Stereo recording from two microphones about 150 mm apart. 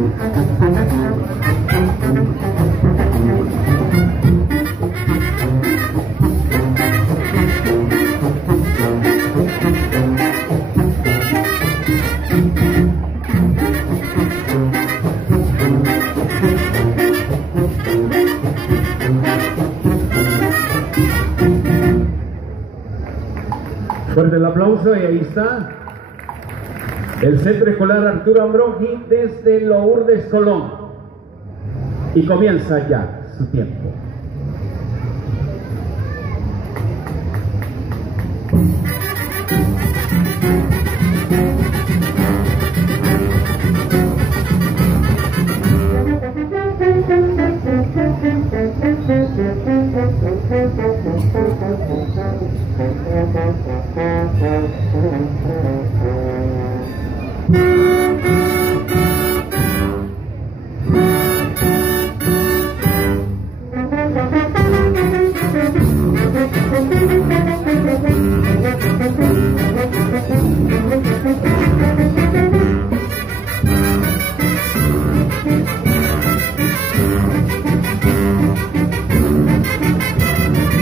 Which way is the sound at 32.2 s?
65° right (ahead or behind).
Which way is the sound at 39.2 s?
15° left (ahead or behind).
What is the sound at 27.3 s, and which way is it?
A man's voice, 75° right (ahead or behind).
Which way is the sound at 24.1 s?
85° right.